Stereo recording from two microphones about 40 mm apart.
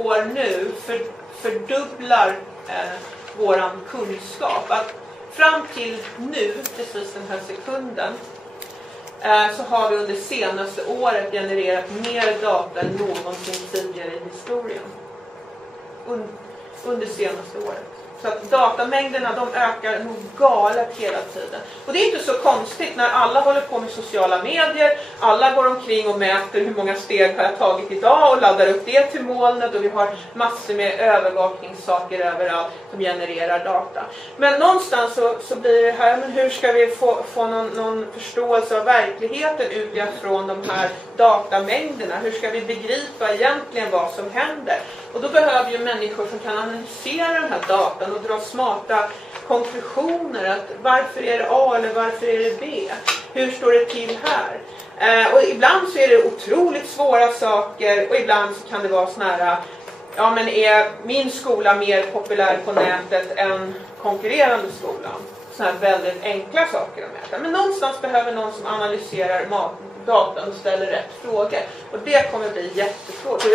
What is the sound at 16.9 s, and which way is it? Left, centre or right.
A woman's voice, centre.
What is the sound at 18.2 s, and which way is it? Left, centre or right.
A woman's voice, centre.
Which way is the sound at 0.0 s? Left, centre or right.
Centre.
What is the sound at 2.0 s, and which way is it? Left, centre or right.
A man's voice, centre.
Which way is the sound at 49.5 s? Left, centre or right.
Left.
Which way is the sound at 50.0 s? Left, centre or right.
Centre.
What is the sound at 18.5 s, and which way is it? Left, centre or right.
A woman's voice, centre.